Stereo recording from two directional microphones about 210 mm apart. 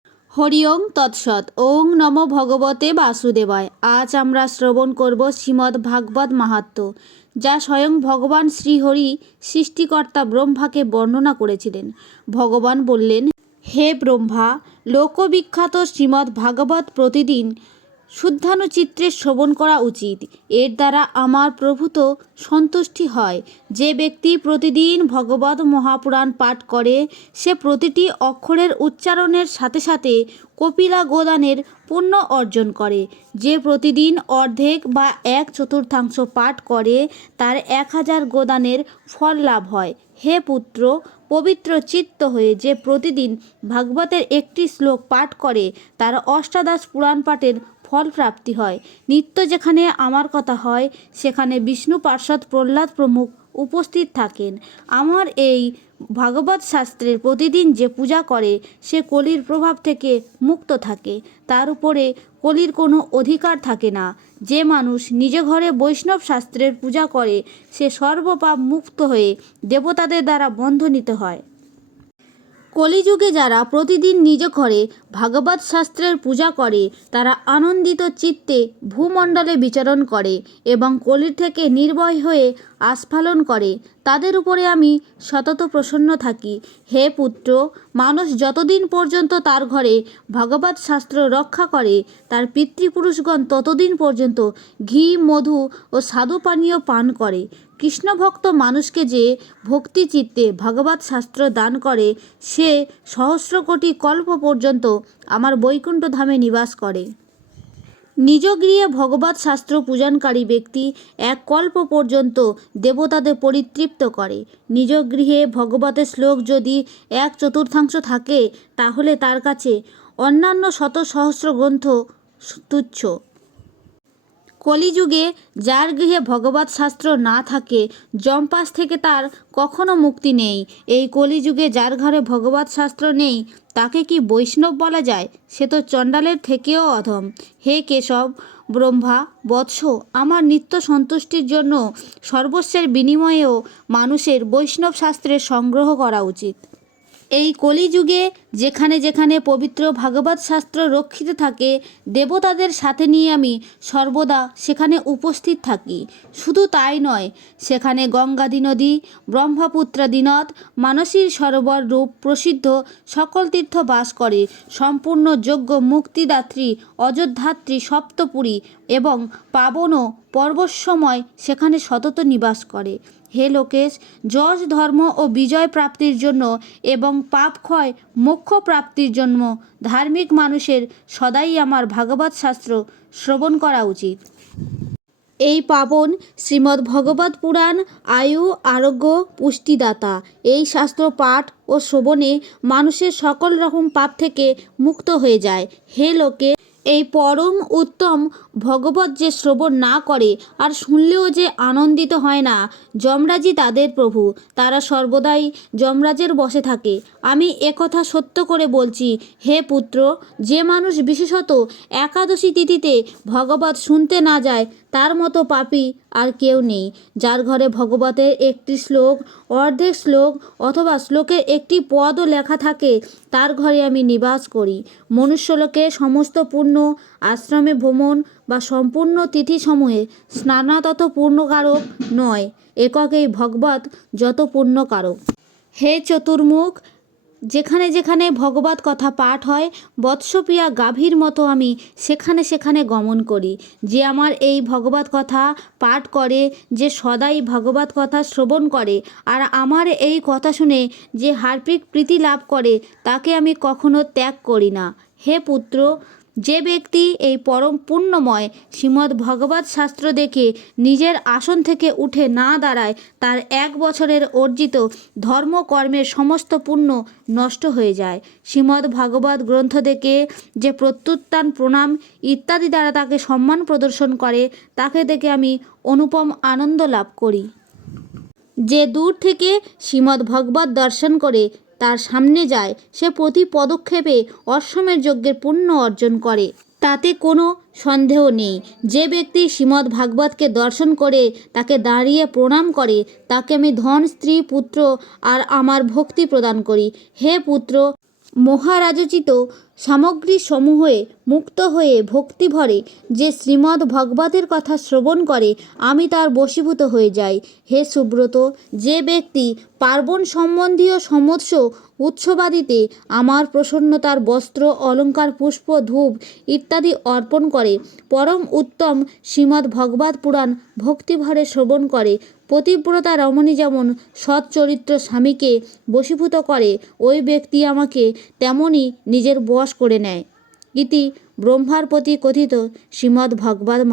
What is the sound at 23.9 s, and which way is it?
Speech, 35° right (ahead or behind).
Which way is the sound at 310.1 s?
15° right (ahead or behind).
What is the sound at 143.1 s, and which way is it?
A woman's voice, 40° right (ahead or behind).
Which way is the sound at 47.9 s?
35° right (ahead or behind).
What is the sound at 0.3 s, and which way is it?
Speech, 25° right (ahead or behind).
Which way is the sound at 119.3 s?
30° right (ahead or behind).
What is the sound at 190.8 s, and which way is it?
Speech, 20° right (ahead or behind).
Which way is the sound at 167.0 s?
35° right (ahead or behind).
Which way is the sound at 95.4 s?
25° right (ahead or behind).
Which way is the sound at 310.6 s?
20° right (ahead or behind).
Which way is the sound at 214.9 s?
25° right (ahead or behind).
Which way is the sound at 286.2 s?
20° right (ahead or behind).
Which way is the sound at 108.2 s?
30° right (ahead or behind).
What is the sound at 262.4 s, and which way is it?
A woman's voice, 40° right (ahead or behind).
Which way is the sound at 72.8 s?
25° right (ahead or behind).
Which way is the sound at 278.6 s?
25° right (ahead or behind).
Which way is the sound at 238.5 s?
30° right (ahead or behind).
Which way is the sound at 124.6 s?
30° right (ahead or behind).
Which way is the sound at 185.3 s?
25° right (ahead or behind).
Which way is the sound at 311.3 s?
20° right (ahead or behind).